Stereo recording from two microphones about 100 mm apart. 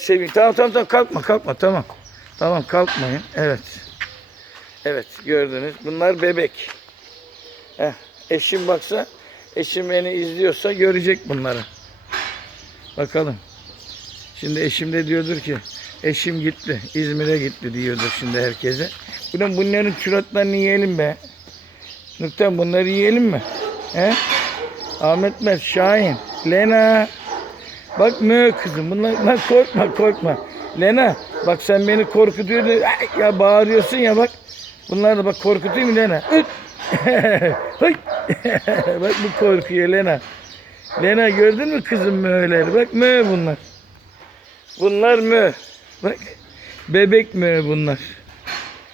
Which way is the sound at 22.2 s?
25° left (ahead or behind).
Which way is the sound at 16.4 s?
35° left (ahead or behind).